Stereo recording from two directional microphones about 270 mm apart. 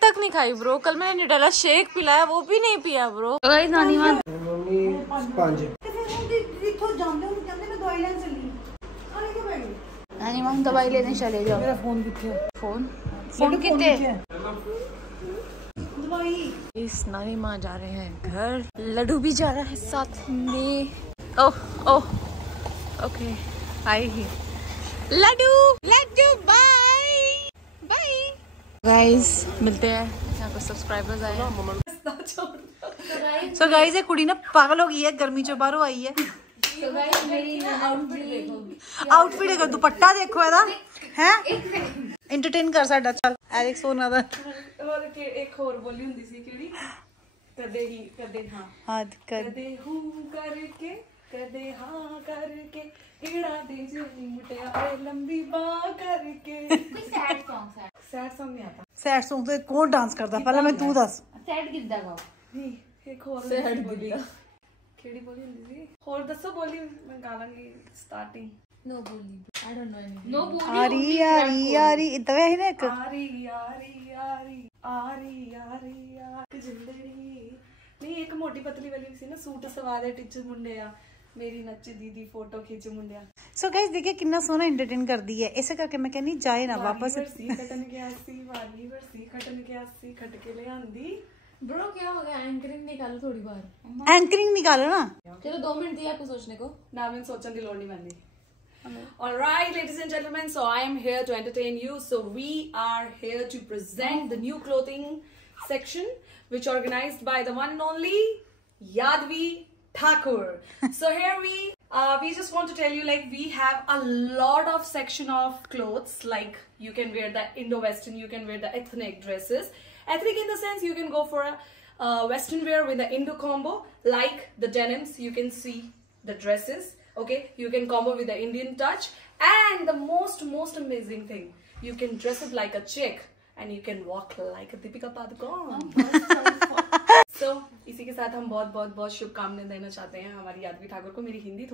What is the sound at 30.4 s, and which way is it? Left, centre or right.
A woman's voice, centre.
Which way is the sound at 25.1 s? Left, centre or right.
Right.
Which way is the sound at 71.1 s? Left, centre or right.
Centre.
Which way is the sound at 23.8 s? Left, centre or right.
Centre.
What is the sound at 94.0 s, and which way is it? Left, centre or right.
A woman's voice, centre.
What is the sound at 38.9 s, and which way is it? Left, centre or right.
A woman's voice, centre.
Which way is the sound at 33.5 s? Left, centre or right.
Centre.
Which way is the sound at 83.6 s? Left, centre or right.
Centre.